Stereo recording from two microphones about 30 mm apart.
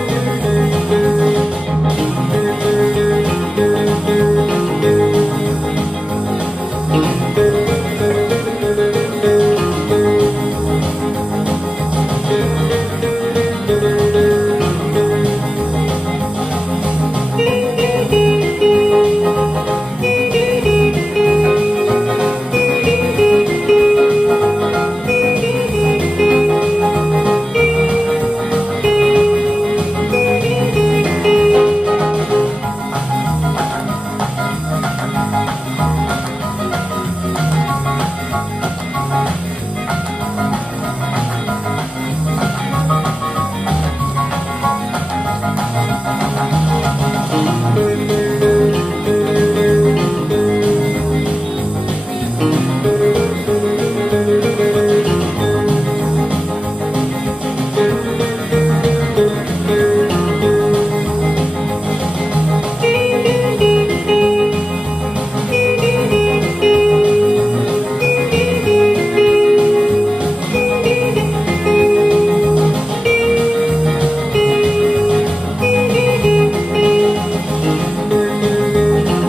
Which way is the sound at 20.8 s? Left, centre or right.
Right.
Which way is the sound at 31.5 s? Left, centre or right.
Right.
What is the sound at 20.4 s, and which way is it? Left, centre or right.
Music, centre.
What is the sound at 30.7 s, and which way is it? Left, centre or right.
Music, centre.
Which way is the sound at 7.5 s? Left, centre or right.
Centre.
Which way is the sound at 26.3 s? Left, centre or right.
Centre.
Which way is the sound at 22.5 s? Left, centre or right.
Centre.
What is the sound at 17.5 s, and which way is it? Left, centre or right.
Music, right.